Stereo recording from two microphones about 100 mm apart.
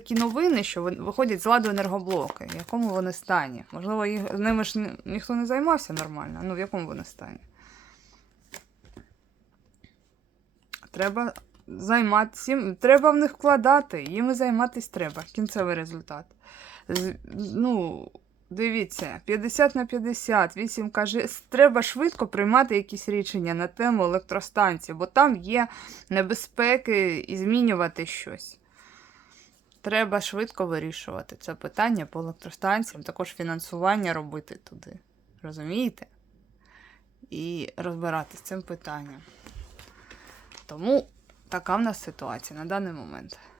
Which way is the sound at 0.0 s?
10° right (ahead or behind).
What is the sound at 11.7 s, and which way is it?
Speech, 30° right (ahead or behind).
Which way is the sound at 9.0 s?
25° right (ahead or behind).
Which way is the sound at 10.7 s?
30° right (ahead or behind).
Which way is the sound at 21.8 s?
20° right (ahead or behind).